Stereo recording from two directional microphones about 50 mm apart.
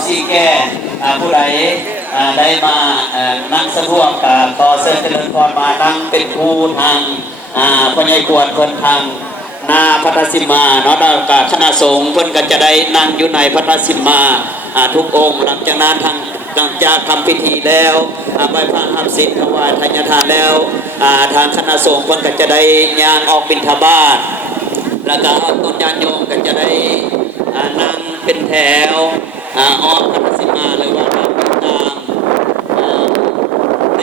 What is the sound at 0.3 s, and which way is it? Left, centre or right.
Speech, left.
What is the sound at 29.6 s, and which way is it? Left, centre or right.
Speech, right.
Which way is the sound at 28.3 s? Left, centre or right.
Right.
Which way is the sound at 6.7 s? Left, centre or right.
Left.